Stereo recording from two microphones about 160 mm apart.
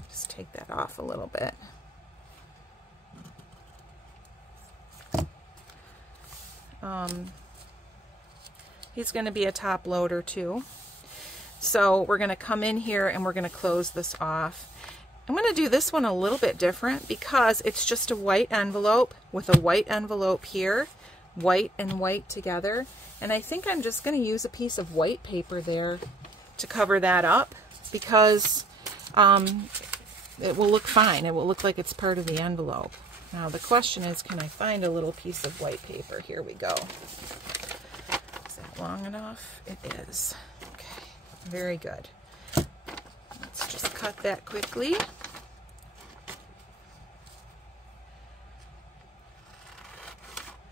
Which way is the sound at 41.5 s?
Centre (ahead or behind).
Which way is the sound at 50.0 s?
5° left (ahead or behind).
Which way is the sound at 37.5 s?
15° right (ahead or behind).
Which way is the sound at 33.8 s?
35° right (ahead or behind).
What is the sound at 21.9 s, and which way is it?
Speech, 15° left (ahead or behind).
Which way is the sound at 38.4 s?
5° left (ahead or behind).